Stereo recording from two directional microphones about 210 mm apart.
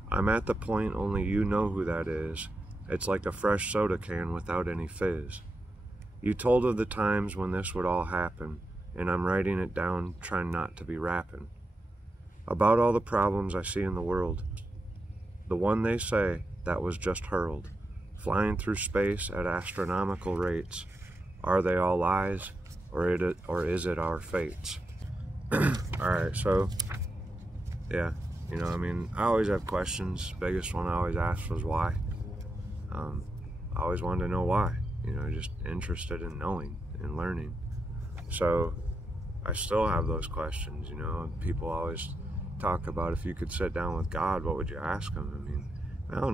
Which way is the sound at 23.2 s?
5° right (ahead or behind).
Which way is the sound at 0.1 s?
5° right (ahead or behind).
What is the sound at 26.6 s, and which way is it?
Speech, 20° right (ahead or behind).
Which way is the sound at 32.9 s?
5° right (ahead or behind).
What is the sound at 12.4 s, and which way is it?
Speech, 5° right (ahead or behind).